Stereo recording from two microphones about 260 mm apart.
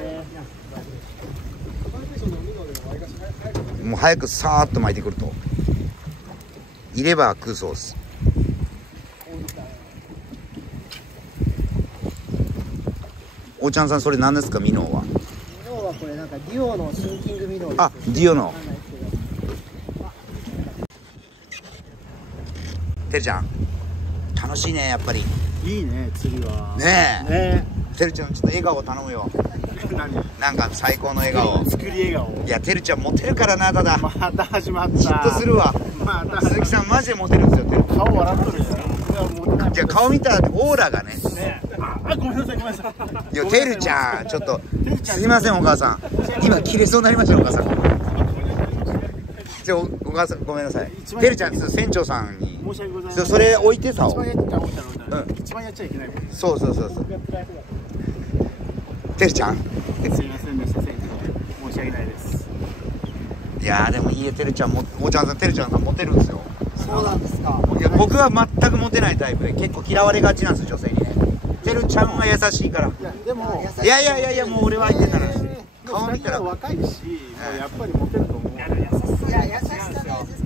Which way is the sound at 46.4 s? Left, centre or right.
Right.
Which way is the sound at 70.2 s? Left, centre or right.
Centre.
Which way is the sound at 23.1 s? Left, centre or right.
Centre.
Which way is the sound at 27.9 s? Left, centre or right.
Right.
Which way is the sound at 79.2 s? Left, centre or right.
Right.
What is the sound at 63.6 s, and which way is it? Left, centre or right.
Speech, centre.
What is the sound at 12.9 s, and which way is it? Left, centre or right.
Boat, centre.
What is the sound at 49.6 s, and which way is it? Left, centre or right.
Speech, centre.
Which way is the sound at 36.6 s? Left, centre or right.
Centre.